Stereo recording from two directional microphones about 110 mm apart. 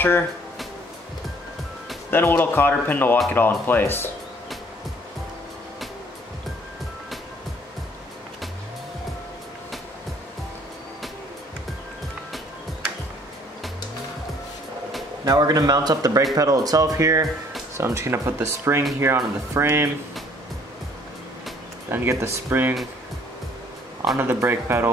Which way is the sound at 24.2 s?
20° right (ahead or behind).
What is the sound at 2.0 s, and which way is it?
Speech, 20° left (ahead or behind).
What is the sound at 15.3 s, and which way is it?
Speech, 35° right (ahead or behind).